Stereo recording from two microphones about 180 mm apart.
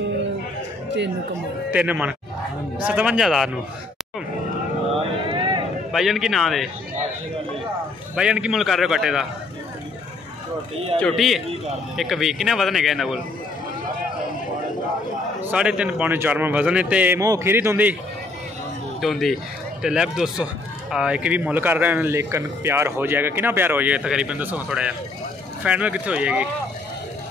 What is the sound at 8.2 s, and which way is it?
Speech, 5° right (ahead or behind).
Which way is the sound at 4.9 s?
25° right (ahead or behind).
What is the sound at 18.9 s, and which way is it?
Speech, centre (ahead or behind).